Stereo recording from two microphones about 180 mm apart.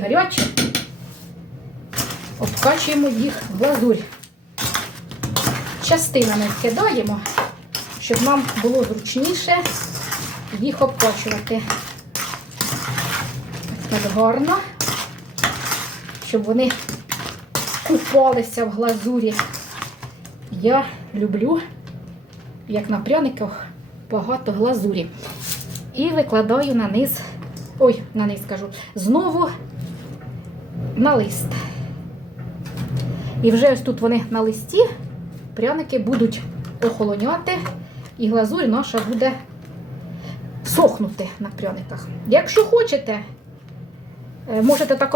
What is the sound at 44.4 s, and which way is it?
A woman's voice, 20° right (ahead or behind).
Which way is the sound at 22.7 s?
30° right (ahead or behind).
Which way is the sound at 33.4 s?
10° right (ahead or behind).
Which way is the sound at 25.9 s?
10° right (ahead or behind).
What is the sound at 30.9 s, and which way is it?
Speech, 25° right (ahead or behind).